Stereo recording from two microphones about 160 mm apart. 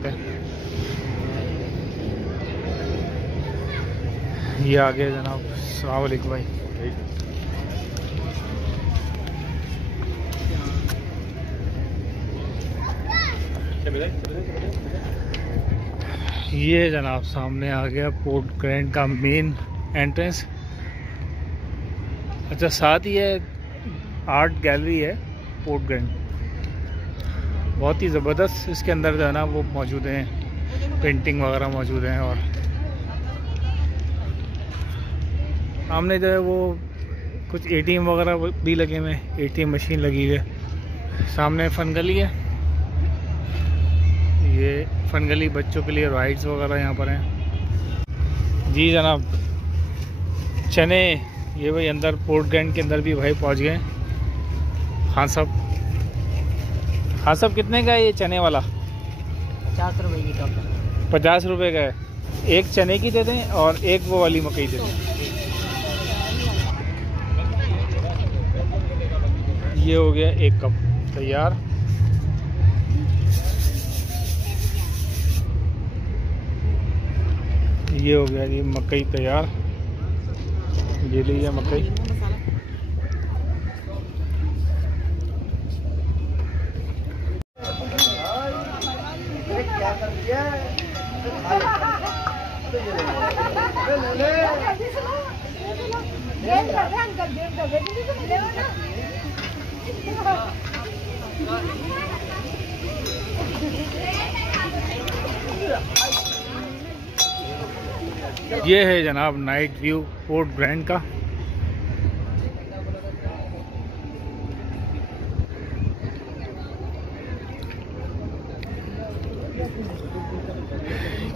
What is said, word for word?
ये आ गया जनाब। अस्सलाम वालेकुम भाई। ये जनाब सामने आ गया पोर्ट ग्रैंड का मेन एंट्रेंस। अच्छा, साथ ही है आर्ट गैलरी है पोर्ट ग्रैंड, बहुत ही ज़बरदस्त। इसके अंदर जो है ना वो मौजूद हैं, पेंटिंग वगैरह मौजूद हैं, और सामने जो है वो कुछ एटीएम वगैरह भी लगे हुए हैं, एटीएम मशीन लगी हुई है। सामने फन गली है, ये फन गली बच्चों के लिए राइड्स वगैरह यहाँ पर हैं। जी जनाब, चने ये भाई अंदर पोर्ट ग्रैंड के अंदर भी भाई पहुँच गए। हाँ साहब, हाँ साहब कितने का है ये चने वाला? पचास रुपये की टोटल। पचास रुपये का है। एक चने की दे दें और एक वो वाली मकई दे दें। ये हो गया एक कप तैयार। ये हो गया ये मकई तैयार। ये लीजिए मकई। ये है जनाब नाइट व्यू पोर्ट ग्रैंड का।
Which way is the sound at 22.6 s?
5° left (ahead or behind).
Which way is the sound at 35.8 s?
15° right (ahead or behind).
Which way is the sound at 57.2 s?
10° left (ahead or behind).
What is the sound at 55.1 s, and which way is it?
Speech, centre (ahead or behind).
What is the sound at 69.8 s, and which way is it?
Speech, 5° left (ahead or behind).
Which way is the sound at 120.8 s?
5° left (ahead or behind).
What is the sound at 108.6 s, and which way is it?
Speech, centre (ahead or behind).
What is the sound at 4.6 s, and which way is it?
Speech, 5° left (ahead or behind).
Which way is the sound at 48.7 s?
5° right (ahead or behind).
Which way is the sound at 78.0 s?
15° left (ahead or behind).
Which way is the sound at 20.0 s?
Centre (ahead or behind).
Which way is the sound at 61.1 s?
10° right (ahead or behind).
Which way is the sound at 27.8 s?
5° left (ahead or behind).